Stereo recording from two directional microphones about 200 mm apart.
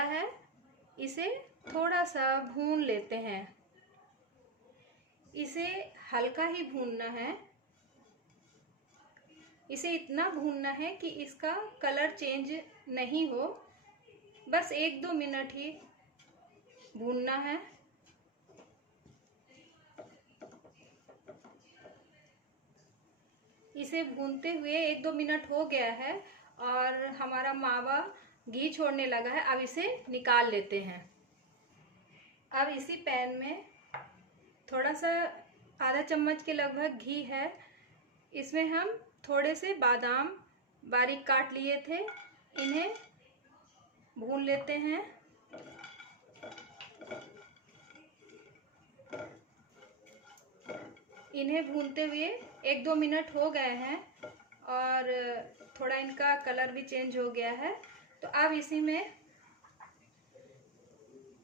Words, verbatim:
है, इसे थोड़ा सा भून लेते हैं। इसे हल्का ही भूनना है। इसे इतना भूनना है कि इसका कलर चेंज नहीं हो, बस एक दो मिनट ही भूनना है। इसे भूनते हुए एक दो मिनट हो गया है और हमारा मावा घी छोड़ने लगा है। अब इसे निकाल लेते हैं। अब इसी पैन में थोड़ा सा आधा चम्मच के लगभग घी है। इसमें हम थोड़े से बादाम बारीक काट लिए थे, इन्हें भून लेते हैं। इन्हें भूनते हुए एक दो मिनट हो गए हैं और थोड़ा इनका कलर भी चेंज हो गया है। तो अब इसी में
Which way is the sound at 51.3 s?
50° right (ahead or behind).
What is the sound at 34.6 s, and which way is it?
A woman's voice, 55° right (ahead or behind).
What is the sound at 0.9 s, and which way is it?
A woman's voice, 55° right (ahead or behind).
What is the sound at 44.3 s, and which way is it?
A woman's voice, 55° right (ahead or behind).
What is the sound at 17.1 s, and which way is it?
A woman's voice, 50° right (ahead or behind).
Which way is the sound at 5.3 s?
55° right (ahead or behind).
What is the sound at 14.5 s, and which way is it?
A woman's voice, 50° right (ahead or behind).